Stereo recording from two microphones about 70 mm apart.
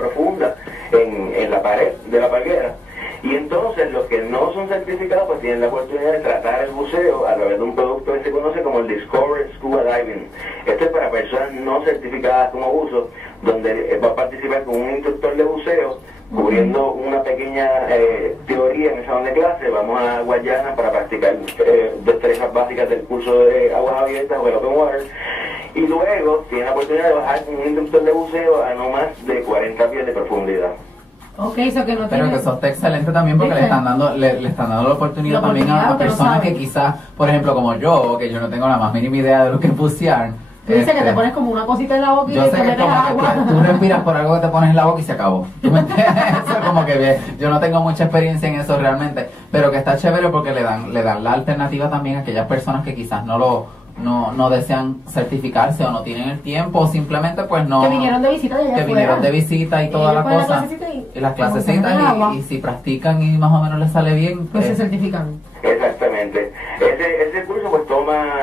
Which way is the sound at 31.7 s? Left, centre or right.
Left.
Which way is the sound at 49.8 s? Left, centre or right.
Centre.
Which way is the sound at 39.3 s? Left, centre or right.
Centre.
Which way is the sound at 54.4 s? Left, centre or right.
Left.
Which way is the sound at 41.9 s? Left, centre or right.
Left.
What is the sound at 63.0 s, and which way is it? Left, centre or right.
Speech, centre.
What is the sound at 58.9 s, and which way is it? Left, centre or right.
Speech, left.